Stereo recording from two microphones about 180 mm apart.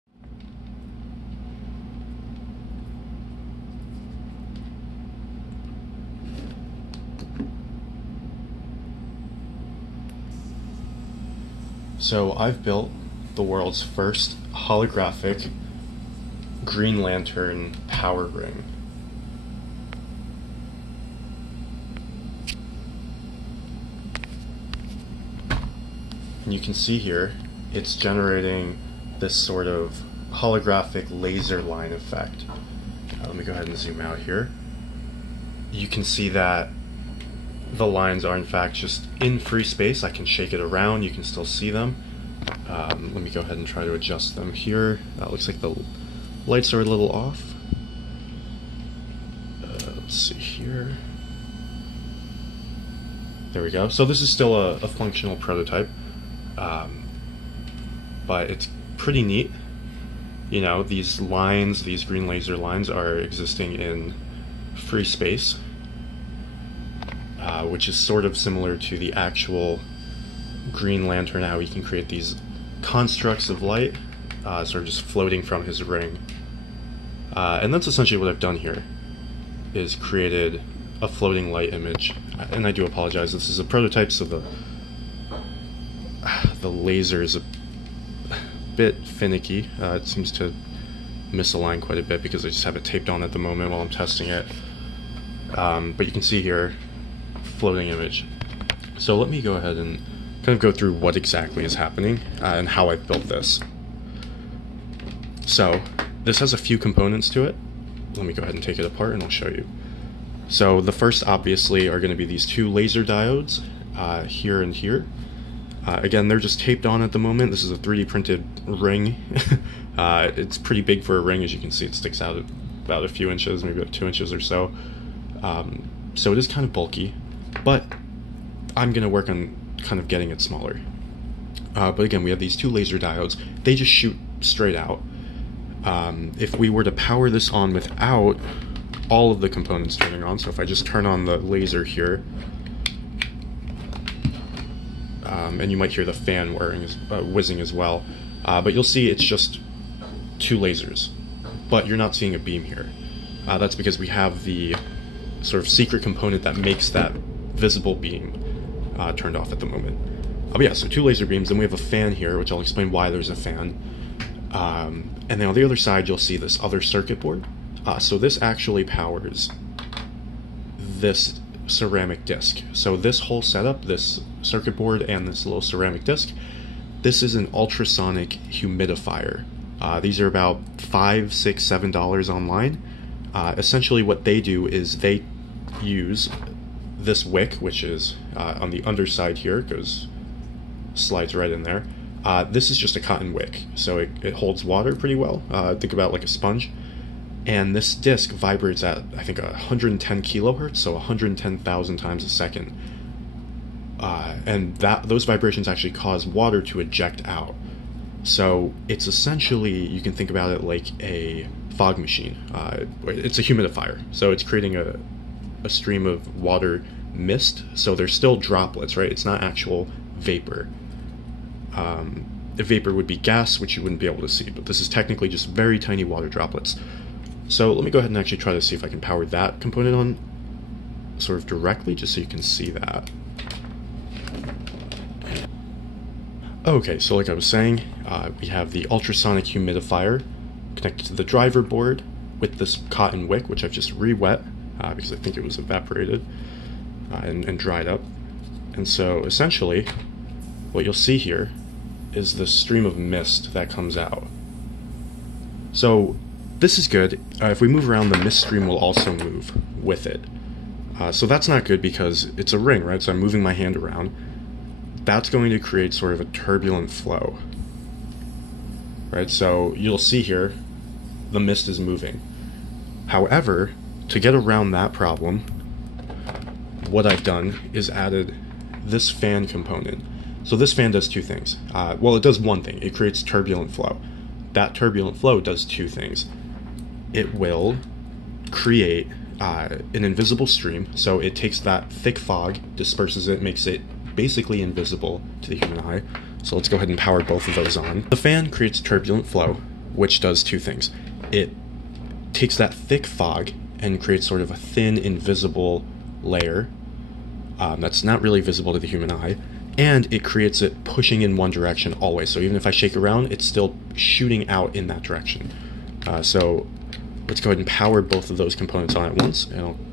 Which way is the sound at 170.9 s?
45° left (ahead or behind).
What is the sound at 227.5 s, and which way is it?
Speech, 40° left (ahead or behind).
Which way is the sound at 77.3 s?
35° left (ahead or behind).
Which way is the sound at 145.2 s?
50° left (ahead or behind).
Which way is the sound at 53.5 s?
40° left (ahead or behind).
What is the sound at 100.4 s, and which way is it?
Speech, 55° left (ahead or behind).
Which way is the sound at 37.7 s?
25° left (ahead or behind).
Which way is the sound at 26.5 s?
30° left (ahead or behind).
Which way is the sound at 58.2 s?
35° left (ahead or behind).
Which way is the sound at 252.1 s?
40° left (ahead or behind).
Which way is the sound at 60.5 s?
35° left (ahead or behind).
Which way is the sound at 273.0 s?
65° left (ahead or behind).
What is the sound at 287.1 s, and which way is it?
Speech, 55° left (ahead or behind).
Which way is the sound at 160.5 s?
50° left (ahead or behind).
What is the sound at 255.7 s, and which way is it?
Speech, 35° left (ahead or behind).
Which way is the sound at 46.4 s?
45° left (ahead or behind).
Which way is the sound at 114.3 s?
40° left (ahead or behind).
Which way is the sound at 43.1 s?
35° left (ahead or behind).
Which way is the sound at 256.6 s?
60° left (ahead or behind).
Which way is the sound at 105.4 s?
55° left (ahead or behind).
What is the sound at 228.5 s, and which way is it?
Speech, 45° left (ahead or behind).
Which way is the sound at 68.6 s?
35° left (ahead or behind).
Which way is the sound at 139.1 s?
60° left (ahead or behind).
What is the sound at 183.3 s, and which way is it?
Speech, 45° left (ahead or behind).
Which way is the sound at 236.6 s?
50° left (ahead or behind).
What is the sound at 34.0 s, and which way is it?
Speech, 25° left (ahead or behind).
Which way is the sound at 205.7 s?
40° left (ahead or behind).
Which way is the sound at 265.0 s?
55° left (ahead or behind).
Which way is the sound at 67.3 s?
40° left (ahead or behind).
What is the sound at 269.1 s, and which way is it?
Speech, 45° left (ahead or behind).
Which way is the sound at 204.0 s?
40° left (ahead or behind).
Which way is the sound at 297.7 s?
50° left (ahead or behind).